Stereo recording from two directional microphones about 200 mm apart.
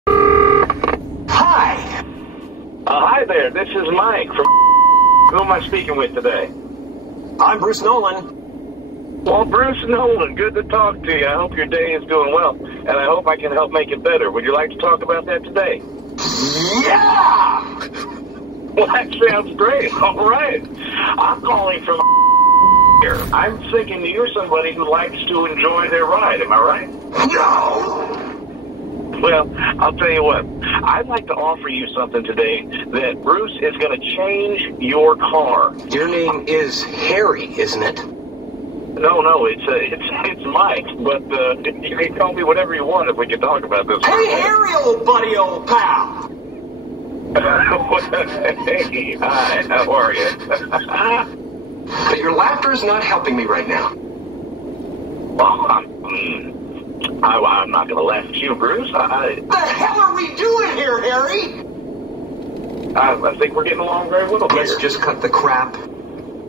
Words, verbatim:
Hi. Uh, hi there. This is Mike from... Who am I speaking with today? I'm Bruce Nolan. Well, Bruce Nolan, good to talk to you. I hope your day is doing well, and I hope I can help make it better. Would you like to talk about that today? Yeah! Well, that sounds great. All right. I'm calling from here. I'm thinking that you're somebody who likes to enjoy their ride. Am I right? No! Well, I'll tell you what. I'd like to offer you something today that, Bruce, is going to change your car. Your name is Harry, isn't it? No, no, it's uh, it's it's Mike, but uh, you can call me whatever you want if we can talk about this. Hey, Harry, old buddy, old pal. Hey, hi, how are you? But your laughter is not helping me right now. Well, I'm, I, I'm not going to laugh at you, Bruce. I, the hell are we doing here, Harry? I, I think we're getting along very well. Let's here. just cut the crap.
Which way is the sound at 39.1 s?
15° right (ahead or behind).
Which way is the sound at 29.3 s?
15° right (ahead or behind).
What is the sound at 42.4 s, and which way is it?
Speech, 15° right (ahead or behind).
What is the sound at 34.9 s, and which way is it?
Speech, 20° right (ahead or behind).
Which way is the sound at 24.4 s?
15° right (ahead or behind).